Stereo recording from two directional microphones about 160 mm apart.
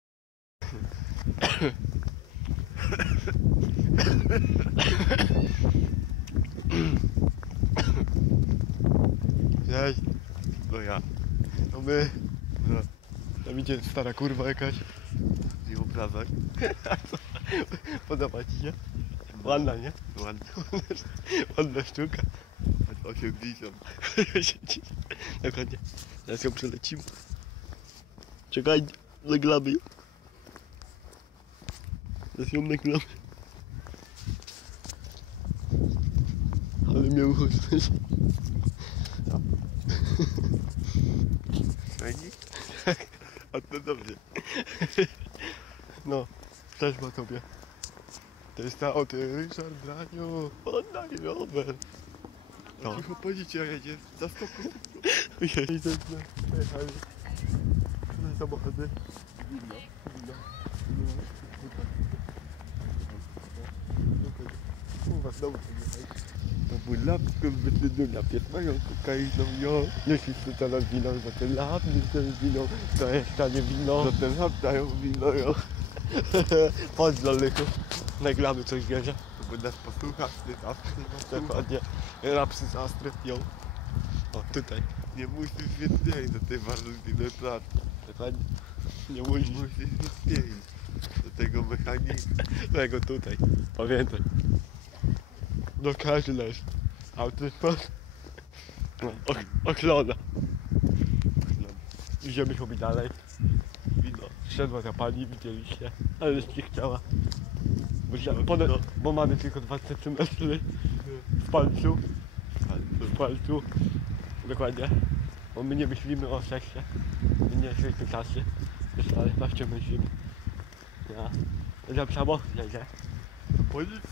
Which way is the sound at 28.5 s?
15° left (ahead or behind).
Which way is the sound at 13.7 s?
20° right (ahead or behind).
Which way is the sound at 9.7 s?
10° left (ahead or behind).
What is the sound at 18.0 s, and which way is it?
Speech, 20° left (ahead or behind).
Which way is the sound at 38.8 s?
40° left (ahead or behind).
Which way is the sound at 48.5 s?
10° left (ahead or behind).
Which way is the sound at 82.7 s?
10° left (ahead or behind).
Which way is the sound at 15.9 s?
10° left (ahead or behind).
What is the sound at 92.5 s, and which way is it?
Speech, 5° right (ahead or behind).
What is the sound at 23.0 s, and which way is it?
Speech, 10° left (ahead or behind).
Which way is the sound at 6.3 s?
15° left (ahead or behind).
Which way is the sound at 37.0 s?
40° left (ahead or behind).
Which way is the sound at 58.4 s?
10° left (ahead or behind).